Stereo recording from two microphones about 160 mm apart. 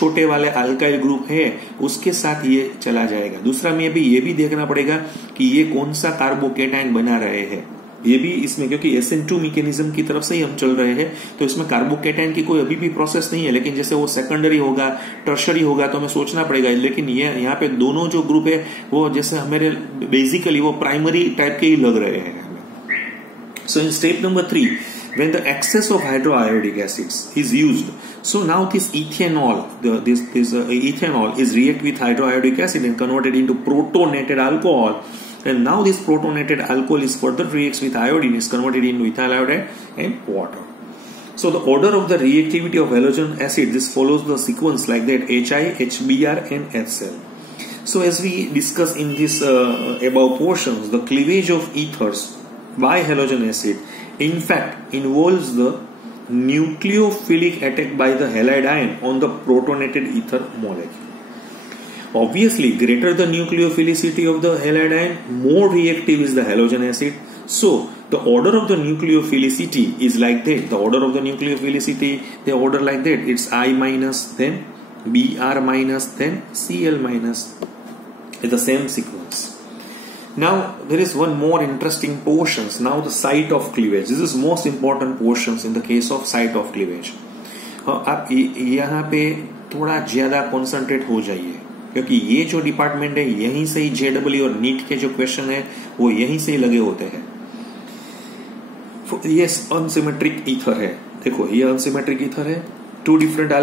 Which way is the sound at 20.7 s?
50° right (ahead or behind).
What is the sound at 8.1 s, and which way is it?
A man's voice, 65° right (ahead or behind).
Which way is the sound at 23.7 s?
65° right (ahead or behind).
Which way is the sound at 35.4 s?
65° right (ahead or behind).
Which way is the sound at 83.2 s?
70° right (ahead or behind).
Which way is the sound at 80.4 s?
55° right (ahead or behind).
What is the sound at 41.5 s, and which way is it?
A man's voice, 65° right (ahead or behind).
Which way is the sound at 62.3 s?
55° right (ahead or behind).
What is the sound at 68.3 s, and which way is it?
A man's voice, 70° right (ahead or behind).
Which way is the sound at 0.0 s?
50° right (ahead or behind).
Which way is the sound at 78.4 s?
60° right (ahead or behind).